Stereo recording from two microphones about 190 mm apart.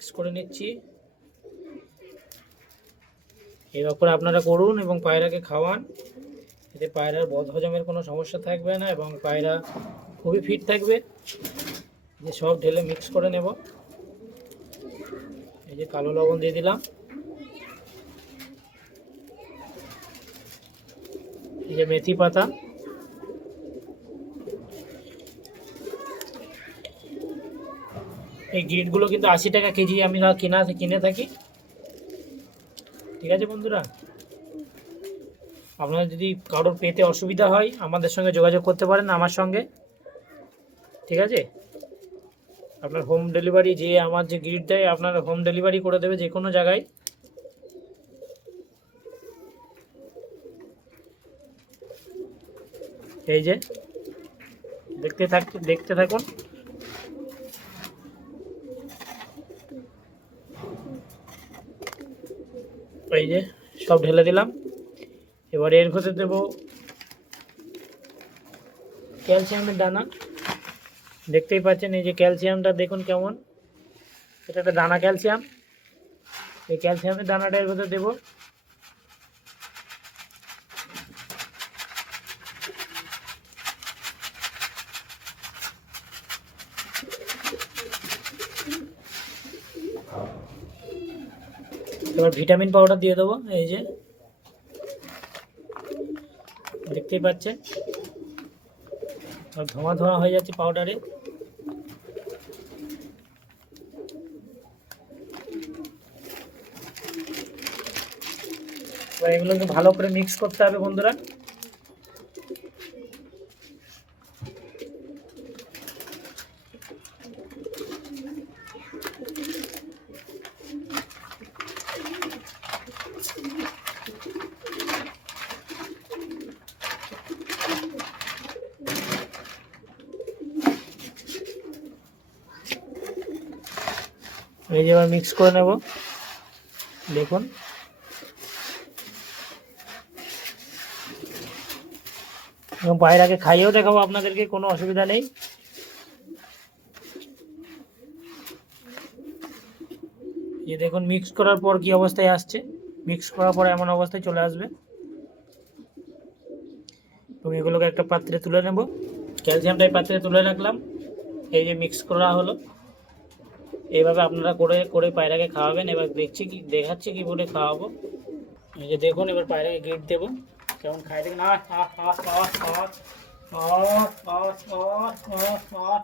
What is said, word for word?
Mix করে নিচ্ছি। এবার করে আপনারা করুন এবং পায়রাকে খাওয়ান, এতে পায়রার বদহজমের কোনো সমস্যা থাকবে না এবং পায়রা খুবই ফিট থাকবে। যে সব ঢেলে মিক্স করে নেব। এই যে কালো লবণ দিয়ে দিলাম, এই যে মেথি পাতা, এই গ্রিটগুলো কিন্তু আশি টাকা কেজি আমি কিনা কিনে থাকি। ঠিক আছে বন্ধুরা, আপনারা যদি কারোর পেতে অসুবিধা হয় আমাদের সঙ্গে যোগাযোগ করতে পারেন আমার সঙ্গে। ঠিক আছে, আপনার হোম ডেলিভারি যে আমার যে গ্রিট দেয় আপনার হোম ডেলিভারি করে দেবে যে কোনো জায়গায়। এই যে দেখতে থাক দেখতে থাকুন। এই যে সব ঢেলে দিলাম। এবার এর ভেতরে দেবো ক্যালসিয়ামের দানা। দেখতেই পাচ্ছেন এই যে ক্যালসিয়ামটা দেখুন কেমন, এটা একটা দানা ক্যালসিয়াম। এই ক্যালসিয়ামের দানাটা এর ভেতরে দেবো। এবার ভিটামিন পাউডার দিয়ে দেবো। এই যে দেখতেই পাচ্ছেন ধোঁয়া ধোঁয়া হয়ে যাচ্ছে পাউডারে। এগুলোকে ভালো করে মিক্স করতে হবে বন্ধুরা। এই যে এবার মিক্স করে নেব। দেখুন এবং পায়রাকে খাইয়েও দেখাবো আপনাদেরকে, কোনো অসুবিধা নেই। এই দেখুন মিক্স করার পর কি অবস্থায় আসছে, মিক্স করার পর এমন অবস্থায় চলে আসবে। এবং এগুলোকে একটা পাত্রে তুলে নেব। ক্যালসিয়ামটাই পাত্রে তুলে রাখলাম। এই যে মিক্স করা হলো। এইভাবে আপনারা করে করে পায়রাকে খাওয়াবেন। এবার দেখছি কি দেখাচ্ছি কি বলে খাওয়াবো। এই যে দেখুন এবার পায়রাকে গিট দেবো, কেমন খাই দেখুন।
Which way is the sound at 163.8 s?
25° right (ahead or behind).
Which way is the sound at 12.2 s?
35° right (ahead or behind).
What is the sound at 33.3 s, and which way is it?
Speech, 30° right (ahead or behind).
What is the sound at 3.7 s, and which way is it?
Speech, 25° right (ahead or behind).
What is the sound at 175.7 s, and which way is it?
Speech, 55° left (ahead or behind).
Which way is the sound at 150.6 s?
30° right (ahead or behind).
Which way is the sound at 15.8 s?
35° right (ahead or behind).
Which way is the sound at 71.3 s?
10° right (ahead or behind).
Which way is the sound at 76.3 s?
15° right (ahead or behind).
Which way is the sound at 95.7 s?
10° right (ahead or behind).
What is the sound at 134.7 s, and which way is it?
Speech, 20° right (ahead or behind).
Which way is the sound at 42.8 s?
30° right (ahead or behind).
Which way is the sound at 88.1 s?
Centre (ahead or behind).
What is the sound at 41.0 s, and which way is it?
Speech, 25° right (ahead or behind).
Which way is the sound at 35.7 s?
30° right (ahead or behind).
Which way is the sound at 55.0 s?
15° right (ahead or behind).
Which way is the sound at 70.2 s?
5° right (ahead or behind).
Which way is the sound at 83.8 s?
Centre (ahead or behind).